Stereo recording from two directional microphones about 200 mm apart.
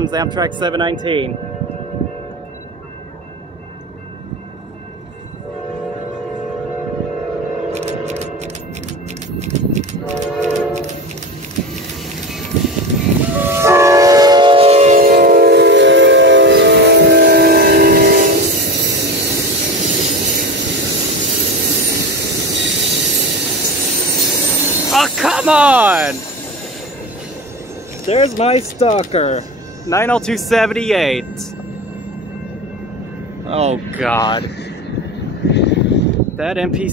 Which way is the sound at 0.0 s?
20° right (ahead or behind).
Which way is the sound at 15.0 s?
45° right (ahead or behind).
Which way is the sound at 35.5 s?
60° left (ahead or behind).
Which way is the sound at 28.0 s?
30° left (ahead or behind).